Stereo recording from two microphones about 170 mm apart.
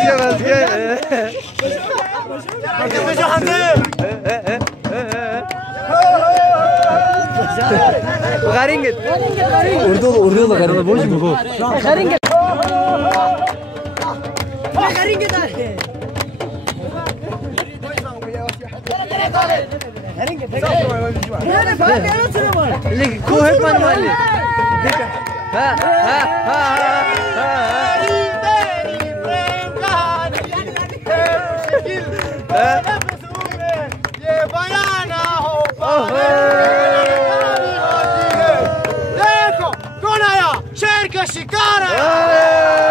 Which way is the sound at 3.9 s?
5° right (ahead or behind).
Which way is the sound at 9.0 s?
30° right (ahead or behind).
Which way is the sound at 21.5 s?
60° right (ahead or behind).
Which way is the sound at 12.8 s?
10° right (ahead or behind).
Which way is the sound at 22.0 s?
55° right (ahead or behind).